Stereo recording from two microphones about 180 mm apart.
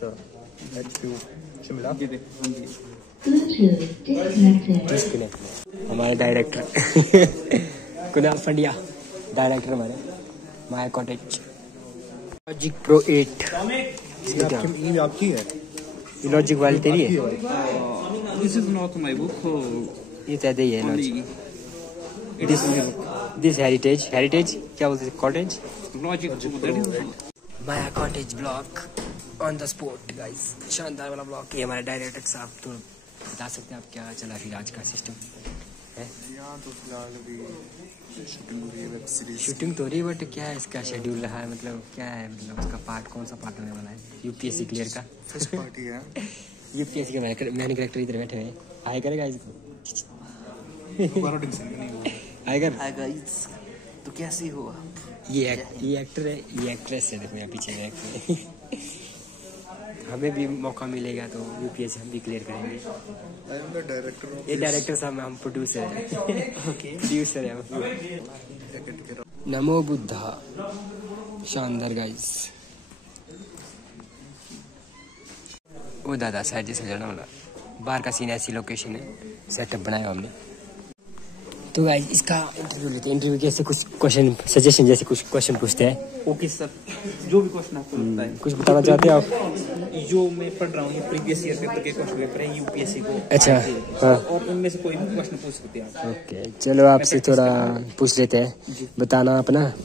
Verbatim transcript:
शिमला हमारे director Kunal Pandya director हमारे माया cottage logic pro at आपकी आपकी है लॉजिक वाली तेरी है this is not my book ये तेरे ही है logic this this heritage heritage क्या बोलते हैं cottage logic Maya cottage block on the spot guys शानदार वाला ब्लॉक ये हमारे डायरेक्टर साहब तो बता सकते हैं आप क्या चला फिर आज का सिस्टम है यहाँ तो फिलहाल अभी शूटिंग हो रही है वेब सीरीज शूटिंग तो हो रही है बट क्या है इसका शेड्यूल रहा है मतलब क्या है मतलब उसका पार्ट कौन सा पार्ट होने वाला है यूपीएससी क्लियर का फर्स्ट पार्ट ही है यूपीएससी का मैंने करेक्टर इधर बैठे हैं हाय करेगा इसको हाय कर हाय गाइस तो कैसे हो ये ये एक्टर है ये एक्ट्रेस है देखो यहाँ पीछे में एक्टर हमें भी मौका मिलेगा तो यूपीएससी हम भी क्लियर करेंगे डायरेक्टर ये डायरेक्टर साहब हम प्रोड्यूसर हैं प्रोड्यूसर है हम नमो बुद्धा शानदार गाइस ओ दादा शायद जैसे जाना वाला बाहर का सीन ऐसी लोकेशन है सेटअप बनाया हमने तो गाइस इसका इंटरव्यू लेते हैं इंटरव्यू कैसे कुछ क्वेश्चन सजेशन जैसे कुछ क्वेश्चन पूछते हैं ओके सर जो भी क्वेश्चन आपको लगता है कुछ बताना चाहते हैं आप जो मैं पढ़ रहा हूँ ये प्रीवियस ईयर पेपर के क्वेश्चन पेपर है यूपीएससी को अच्छा हाँ और उनमें से कोई भी क्वेश्चन पूछ सकते हैं आप ओके चलो आपसे थोड़ा पूछ लेते हैं बताना अपना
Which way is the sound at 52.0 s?
45° right (ahead or behind).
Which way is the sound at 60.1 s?
10° right (ahead or behind).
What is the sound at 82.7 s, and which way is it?
Speech, 20° right (ahead or behind).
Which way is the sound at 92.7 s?
40° right (ahead or behind).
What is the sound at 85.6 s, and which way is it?
Speech, 20° left (ahead or behind).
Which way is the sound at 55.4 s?
70° right (ahead or behind).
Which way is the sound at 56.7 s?
40° right (ahead or behind).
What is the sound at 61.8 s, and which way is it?
A man's voice, 10° left (ahead or behind).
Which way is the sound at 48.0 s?
40° right (ahead or behind).